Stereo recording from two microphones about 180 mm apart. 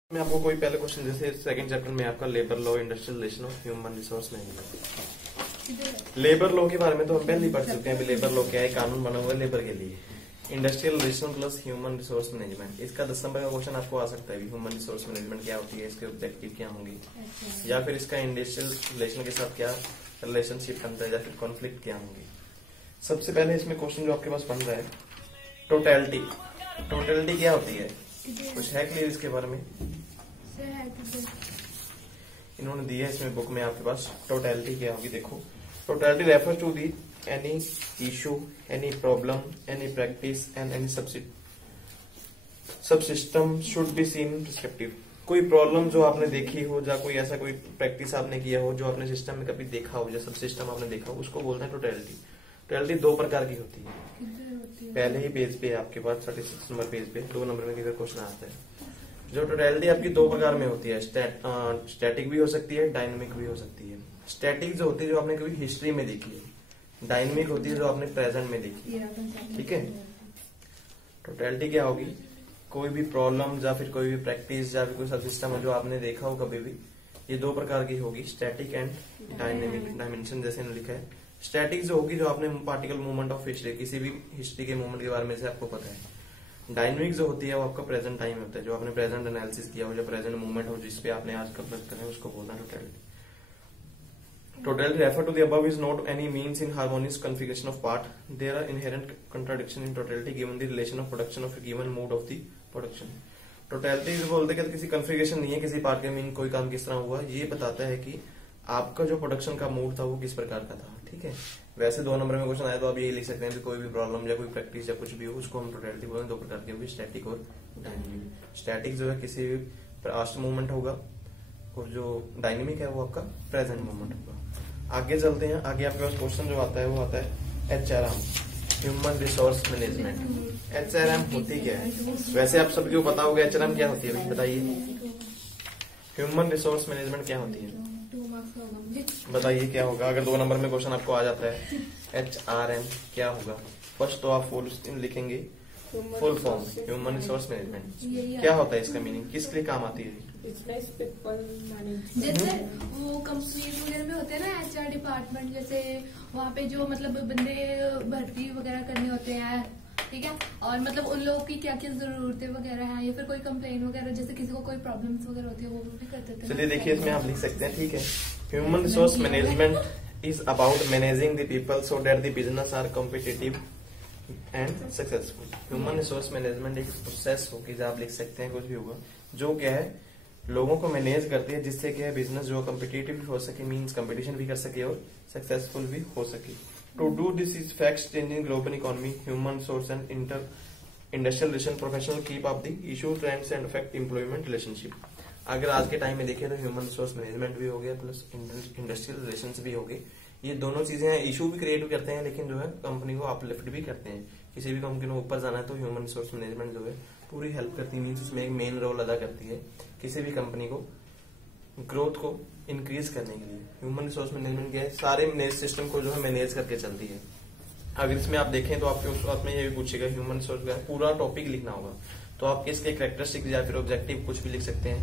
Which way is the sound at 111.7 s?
15° right (ahead or behind).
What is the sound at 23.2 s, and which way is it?
Speech, 5° right (ahead or behind).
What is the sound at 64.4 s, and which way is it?
A man's voice, 15° right (ahead or behind).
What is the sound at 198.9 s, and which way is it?
Speech, 15° right (ahead or behind).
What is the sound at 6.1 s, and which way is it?
A man's voice, 5° right (ahead or behind).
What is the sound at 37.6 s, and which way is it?
Speech, 55° right (ahead or behind).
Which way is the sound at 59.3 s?
10° right (ahead or behind).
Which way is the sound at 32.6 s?
10° right (ahead or behind).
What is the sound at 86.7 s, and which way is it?
A man's voice, 15° right (ahead or behind).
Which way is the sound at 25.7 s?
10° right (ahead or behind).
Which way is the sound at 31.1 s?
55° right (ahead or behind).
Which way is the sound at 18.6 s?
25° right (ahead or behind).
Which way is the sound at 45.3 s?
10° right (ahead or behind).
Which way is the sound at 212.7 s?
10° right (ahead or behind).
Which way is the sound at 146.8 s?
5° right (ahead or behind).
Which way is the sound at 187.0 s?
10° right (ahead or behind).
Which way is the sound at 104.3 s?
15° right (ahead or behind).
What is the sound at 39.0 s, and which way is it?
Speech, 10° right (ahead or behind).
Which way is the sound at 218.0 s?
5° right (ahead or behind).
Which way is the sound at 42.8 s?
Centre (ahead or behind).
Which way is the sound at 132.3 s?
10° right (ahead or behind).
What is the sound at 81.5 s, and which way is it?
A man's voice, 15° right (ahead or behind).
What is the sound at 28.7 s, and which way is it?
Speech, 10° right (ahead or behind).